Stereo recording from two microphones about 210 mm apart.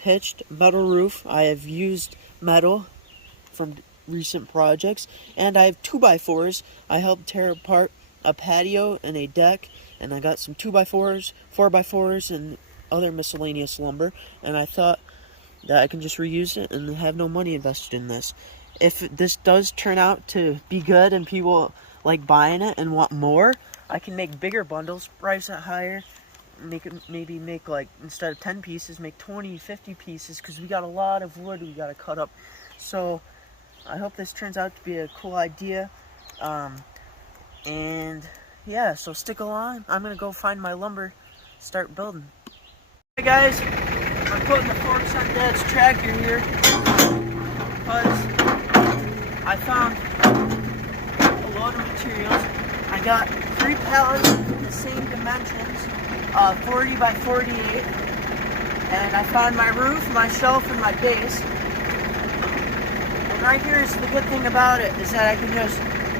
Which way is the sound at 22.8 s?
35° right (ahead or behind).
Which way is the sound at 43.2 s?
20° right (ahead or behind).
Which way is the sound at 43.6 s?
40° right (ahead or behind).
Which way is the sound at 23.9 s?
10° right (ahead or behind).